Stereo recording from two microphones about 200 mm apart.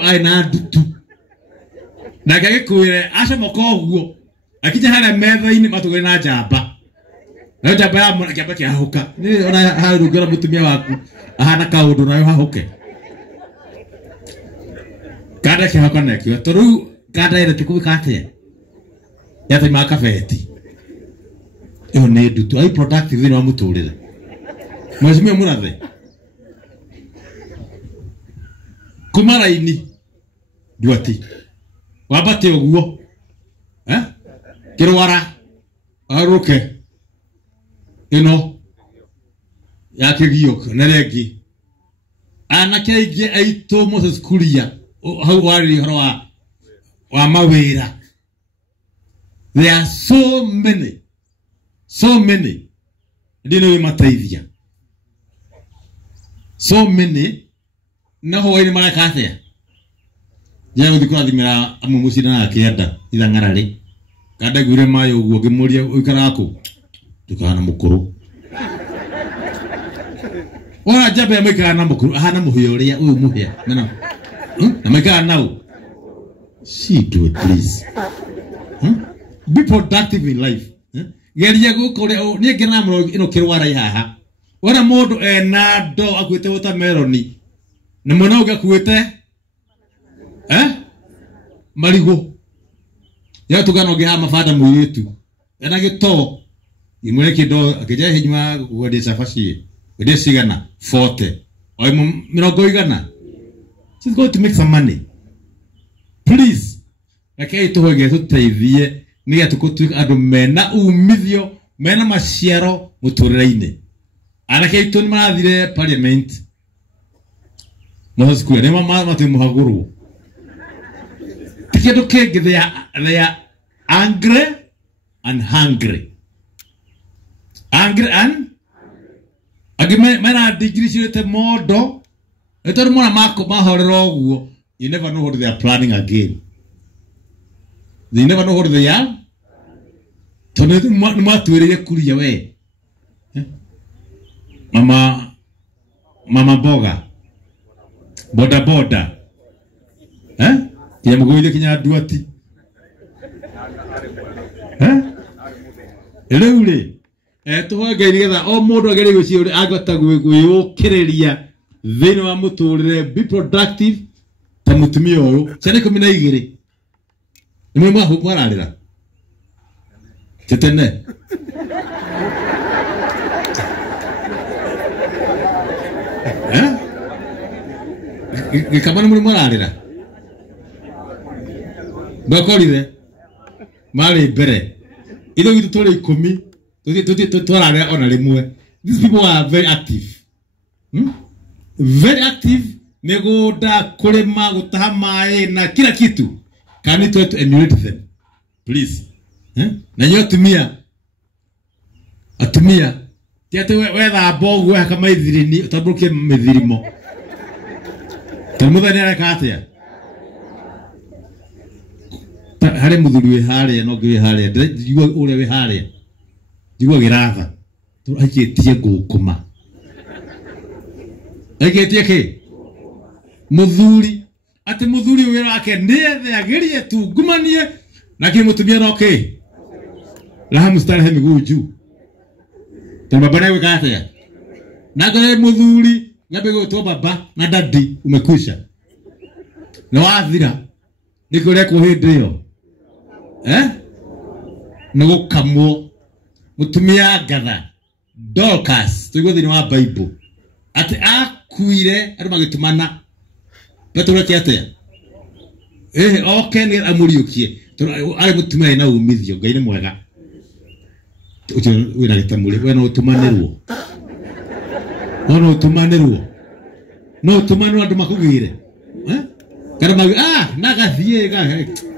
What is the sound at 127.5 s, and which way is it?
Speech, 55° left (ahead or behind).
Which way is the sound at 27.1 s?
50° right (ahead or behind).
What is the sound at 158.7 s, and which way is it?
A man's voice, 10° left (ahead or behind).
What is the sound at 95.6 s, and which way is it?
Speech, 55° left (ahead or behind).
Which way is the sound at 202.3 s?
50° left (ahead or behind).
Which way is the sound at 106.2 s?
55° left (ahead or behind).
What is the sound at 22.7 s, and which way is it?
A man's voice, 55° left (ahead or behind).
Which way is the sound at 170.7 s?
60° left (ahead or behind).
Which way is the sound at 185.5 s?
65° left (ahead or behind).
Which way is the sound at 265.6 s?
55° left (ahead or behind).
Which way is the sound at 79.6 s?
55° left (ahead or behind).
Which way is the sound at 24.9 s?
55° left (ahead or behind).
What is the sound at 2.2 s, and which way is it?
A man's voice, 55° left (ahead or behind).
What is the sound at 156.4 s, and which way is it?
Speech, 55° left (ahead or behind).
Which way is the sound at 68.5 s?
55° right (ahead or behind).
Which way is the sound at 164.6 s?
30° left (ahead or behind).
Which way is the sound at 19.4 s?
50° left (ahead or behind).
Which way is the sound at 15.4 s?
55° left (ahead or behind).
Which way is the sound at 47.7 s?
55° left (ahead or behind).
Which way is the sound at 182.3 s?
60° left (ahead or behind).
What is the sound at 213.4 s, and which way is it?
A man's voice, 50° left (ahead or behind).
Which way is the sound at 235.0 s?
55° left (ahead or behind).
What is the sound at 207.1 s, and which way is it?
Chatter, 55° right (ahead or behind).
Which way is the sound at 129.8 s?
55° left (ahead or behind).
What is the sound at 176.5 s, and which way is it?
Speech, 55° left (ahead or behind).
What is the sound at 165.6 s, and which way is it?
A man's voice, 55° left (ahead or behind).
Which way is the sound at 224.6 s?
50° left (ahead or behind).